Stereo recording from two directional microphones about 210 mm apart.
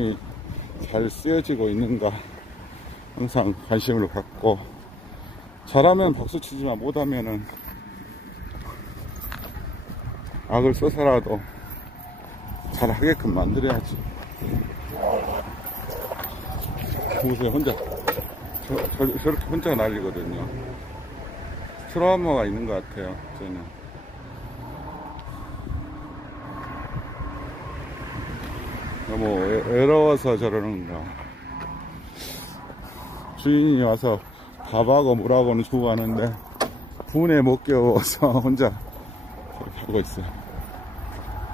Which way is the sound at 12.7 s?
15° left (ahead or behind).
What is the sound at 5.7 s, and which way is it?
Speech, 25° left (ahead or behind).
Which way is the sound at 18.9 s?
10° left (ahead or behind).